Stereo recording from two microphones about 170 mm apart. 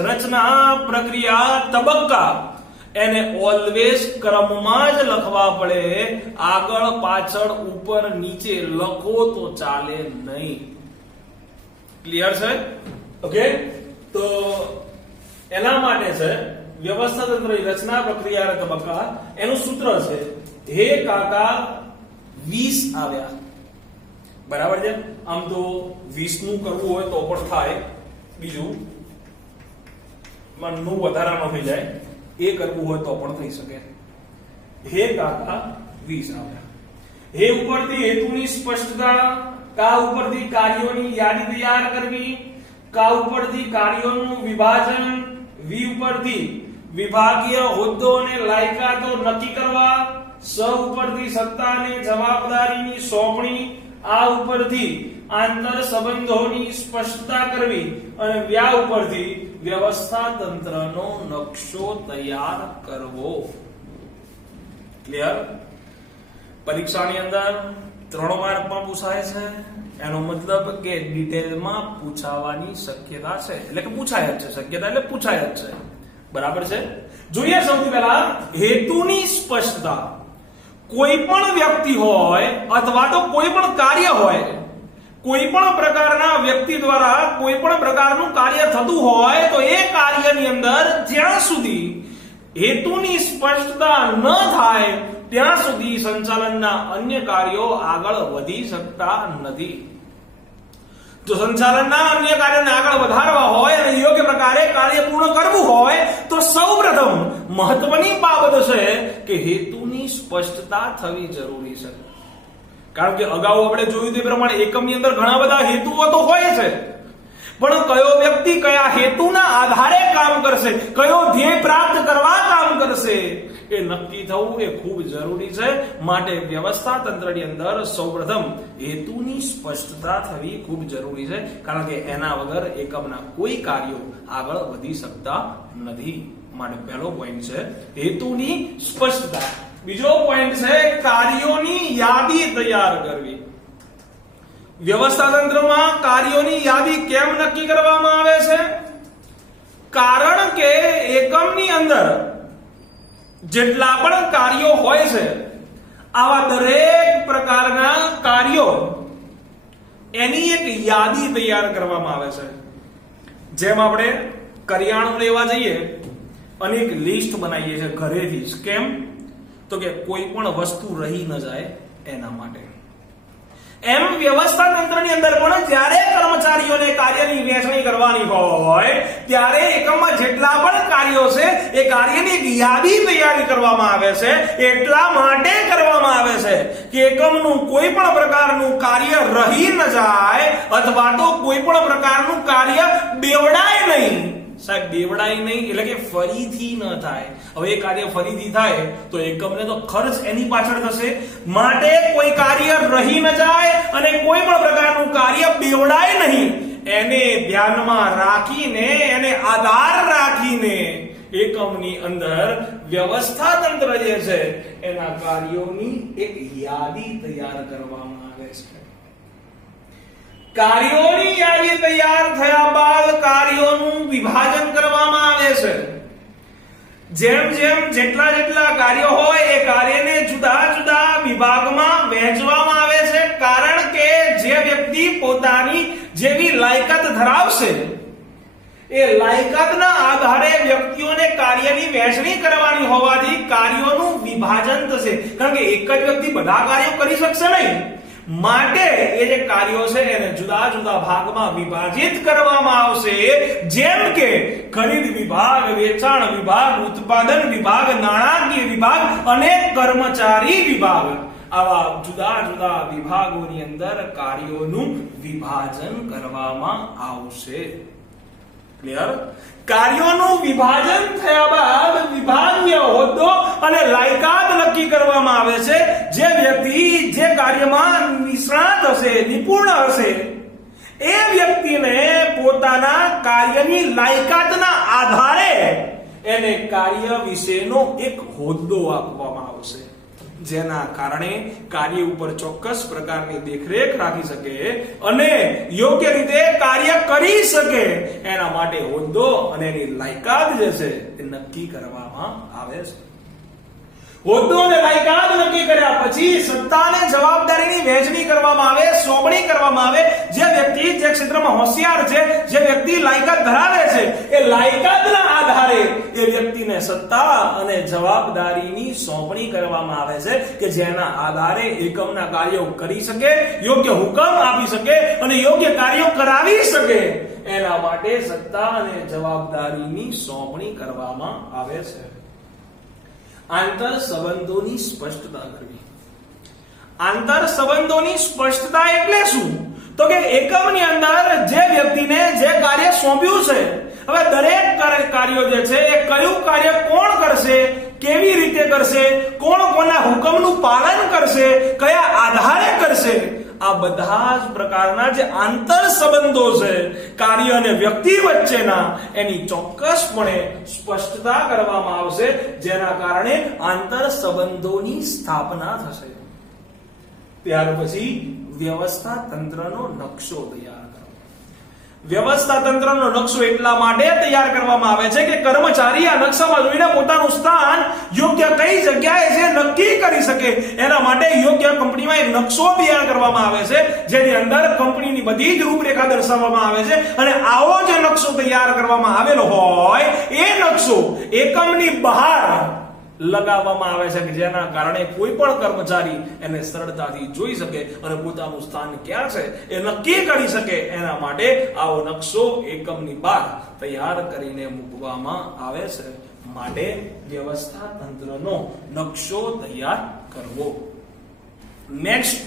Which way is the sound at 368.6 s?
20° left (ahead or behind).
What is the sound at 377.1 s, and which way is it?
Speech, 5° left (ahead or behind).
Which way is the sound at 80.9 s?
5° left (ahead or behind).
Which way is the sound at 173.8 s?
5° left (ahead or behind).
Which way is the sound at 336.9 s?
5° left (ahead or behind).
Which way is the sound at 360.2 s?
5° left (ahead or behind).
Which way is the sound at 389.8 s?
5° left (ahead or behind).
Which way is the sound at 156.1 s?
10° left (ahead or behind).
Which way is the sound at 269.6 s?
Centre (ahead or behind).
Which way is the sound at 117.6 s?
10° left (ahead or behind).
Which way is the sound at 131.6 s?
5° left (ahead or behind).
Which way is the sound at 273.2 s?
10° left (ahead or behind).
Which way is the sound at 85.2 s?
5° left (ahead or behind).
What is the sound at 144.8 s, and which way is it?
A man's voice, 5° left (ahead or behind).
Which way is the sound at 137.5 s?
5° left (ahead or behind).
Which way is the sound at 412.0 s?
Centre (ahead or behind).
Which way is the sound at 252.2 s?
10° left (ahead or behind).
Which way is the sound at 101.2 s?
Centre (ahead or behind).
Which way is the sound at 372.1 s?
5° left (ahead or behind).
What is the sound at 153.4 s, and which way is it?
A man's voice, 5° left (ahead or behind).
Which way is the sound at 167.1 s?
10° left (ahead or behind).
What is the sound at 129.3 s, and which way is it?
A man's voice, 15° left (ahead or behind).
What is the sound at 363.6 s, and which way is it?
A man's voice, 15° left (ahead or behind).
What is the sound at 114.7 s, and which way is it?
A man's voice, 10° left (ahead or behind).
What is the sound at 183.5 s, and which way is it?
A man's voice, centre (ahead or behind).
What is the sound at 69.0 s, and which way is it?
A man's voice, 20° left (ahead or behind).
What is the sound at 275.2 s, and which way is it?
A man's voice, centre (ahead or behind).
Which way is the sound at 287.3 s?
15° left (ahead or behind).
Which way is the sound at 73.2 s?
15° left (ahead or behind).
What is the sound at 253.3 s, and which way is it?
Speech, centre (ahead or behind).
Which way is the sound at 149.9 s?
10° left (ahead or behind).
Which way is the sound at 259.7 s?
Centre (ahead or behind).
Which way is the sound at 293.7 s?
5° left (ahead or behind).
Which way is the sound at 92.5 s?
5° left (ahead or behind).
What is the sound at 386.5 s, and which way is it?
Speech, 5° left (ahead or behind).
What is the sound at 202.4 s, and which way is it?
A man's voice, centre (ahead or behind).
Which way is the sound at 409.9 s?
10° left (ahead or behind).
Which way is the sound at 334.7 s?
15° left (ahead or behind).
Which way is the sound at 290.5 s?
Centre (ahead or behind).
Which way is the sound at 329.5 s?
10° left (ahead or behind).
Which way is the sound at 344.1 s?
10° left (ahead or behind).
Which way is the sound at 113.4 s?
5° left (ahead or behind).